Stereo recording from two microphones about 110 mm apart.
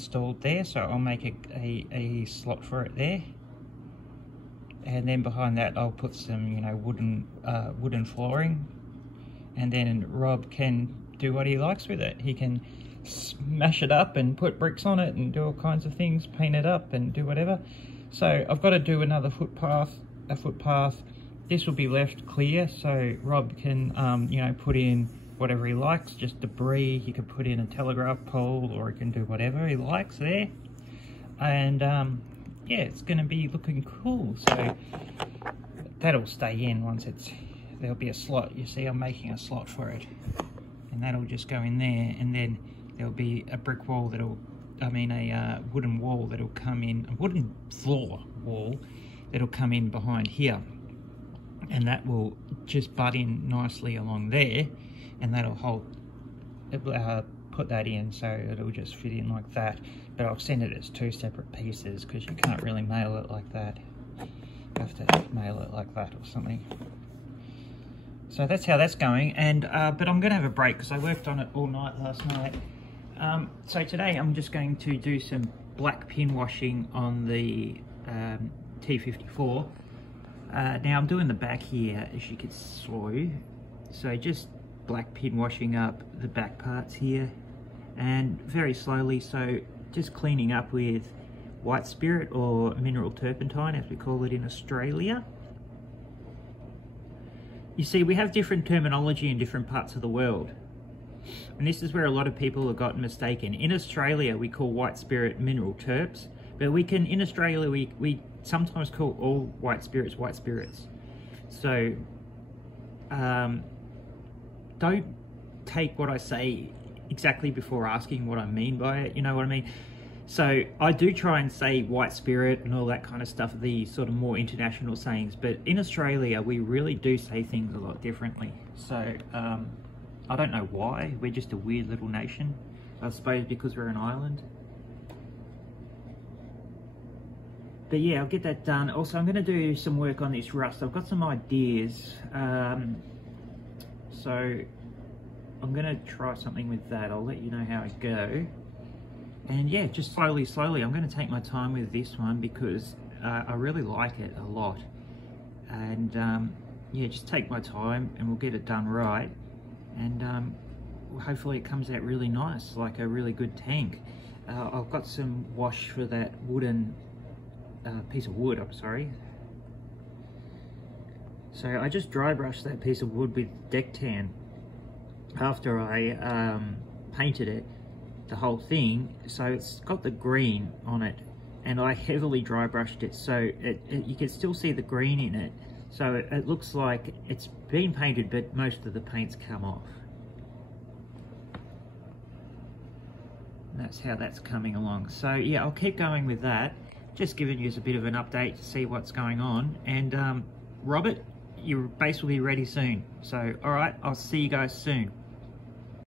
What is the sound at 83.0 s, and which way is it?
Speech, 15° right (ahead or behind).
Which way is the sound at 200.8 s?
5° right (ahead or behind).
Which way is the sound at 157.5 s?
50° right (ahead or behind).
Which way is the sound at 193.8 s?
55° right (ahead or behind).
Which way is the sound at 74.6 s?
5° right (ahead or behind).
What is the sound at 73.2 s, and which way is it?
Speech, 25° right (ahead or behind).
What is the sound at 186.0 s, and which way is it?
Speech, 30° right (ahead or behind).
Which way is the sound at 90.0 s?
15° right (ahead or behind).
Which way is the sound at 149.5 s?
50° right (ahead or behind).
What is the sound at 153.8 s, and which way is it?
Speech, 45° right (ahead or behind).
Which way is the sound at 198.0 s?
5° right (ahead or behind).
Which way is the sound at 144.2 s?
30° right (ahead or behind).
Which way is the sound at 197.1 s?
20° right (ahead or behind).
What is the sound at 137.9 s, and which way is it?
Speech, 25° right (ahead or behind).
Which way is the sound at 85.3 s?
10° right (ahead or behind).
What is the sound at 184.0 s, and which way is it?
Speech, 55° right (ahead or behind).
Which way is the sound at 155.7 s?
30° right (ahead or behind).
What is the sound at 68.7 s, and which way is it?
A man's voice, 5° right (ahead or behind).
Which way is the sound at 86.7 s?
25° left (ahead or behind).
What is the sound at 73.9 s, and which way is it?
Speech, 15° right (ahead or behind).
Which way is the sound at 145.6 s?
40° right (ahead or behind).